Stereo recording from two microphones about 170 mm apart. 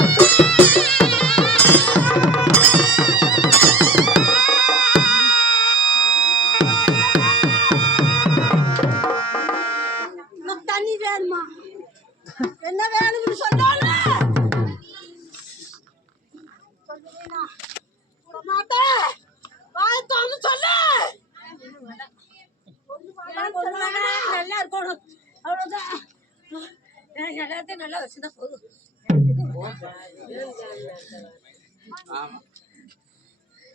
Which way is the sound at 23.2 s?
15° left (ahead or behind).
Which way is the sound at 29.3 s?
20° left (ahead or behind).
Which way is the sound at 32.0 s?
30° right (ahead or behind).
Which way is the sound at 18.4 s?
30° left (ahead or behind).